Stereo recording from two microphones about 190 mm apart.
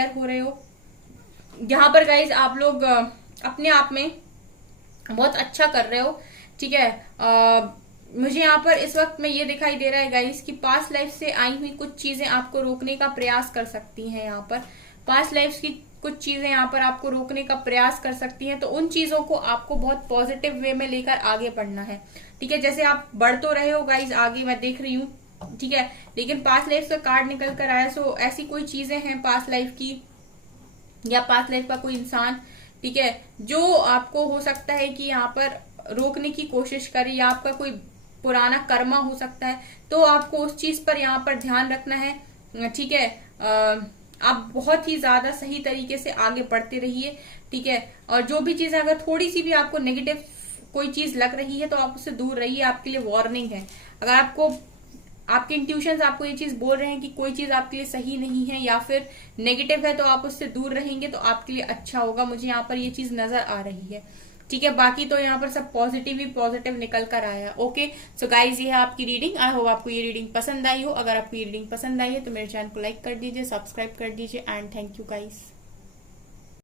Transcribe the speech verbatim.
हो रहे हो। यहाँ पर गाइज आप लोग अपने आप में बहुत अच्छा कर रहे हो, ठीक है। आ, मुझे यहाँ पर इस वक्त में ये दिखाई दे रहा है गाइज कि पास्ट लाइफ से आई हुई कुछ चीजें आपको रोकने का प्रयास कर सकती हैं। यहाँ पर पास्ट लाइफ की कुछ चीजें यहाँ पर आपको रोकने का प्रयास कर सकती हैं, तो उन चीजों को आपको बहुत पॉजिटिव वे में लेकर आगे बढ़ना है, ठीक है। जैसे आप बढ़ तो रहे हो गाइज आगे, मैं देख रही हूँ, ठीक है, लेकिन पास्ट लाइफ का कार्ड निकल कर आया। सो ऐसी कोई चीजें हैं पास्ट लाइफ की या पास्ट लाइफ का कोई इंसान, ठीक है, जो आपको हो सकता है कि यहाँ पर रोकने की कोशिश करे, या आपका कोई पुराना कर्मा हो सकता है, तो आपको उस चीज पर यहाँ पर ध्यान रखना है, ठीक है। आप बहुत ही ज्यादा सही तरीके से आगे बढ़ते रहिए, ठीक है। और जो भी चीजें अगर थोड़ी सी भी आपको नेगेटिव कोई चीज लग रही है तो आप उससे दूर रहिए, आपके लिए वार्निंग है। अगर आपको आपके इंट्यूशंस आपको ये चीज बोल रहे हैं कि कोई चीज आपके लिए सही नहीं है या फिर नेगेटिव है, तो आप उससे दूर रहेंगे तो आपके लिए अच्छा होगा। मुझे यहाँ पर ये चीज नजर आ रही है, ठीक है। बाकी तो यहाँ पर सब पॉजिटिव ही पॉजिटिव निकल कर आया। ओके सो गाइज, ये है आपकी रीडिंग। आई होप आपको ये रीडिंग पसंद आई हो। अगर आपको ये रीडिंग पसंद आई है तो मेरे चैनल को लाइक कर दीजिए, सब्सक्राइब कर दीजिए एंड थैंक यू गाइज।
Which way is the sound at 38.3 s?
50° right (ahead or behind).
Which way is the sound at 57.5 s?
50° right (ahead or behind).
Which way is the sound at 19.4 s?
50° right (ahead or behind).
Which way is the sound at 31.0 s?
55° right (ahead or behind).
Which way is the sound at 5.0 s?
55° right (ahead or behind).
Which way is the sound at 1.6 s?
55° right (ahead or behind).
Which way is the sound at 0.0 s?
55° right (ahead or behind).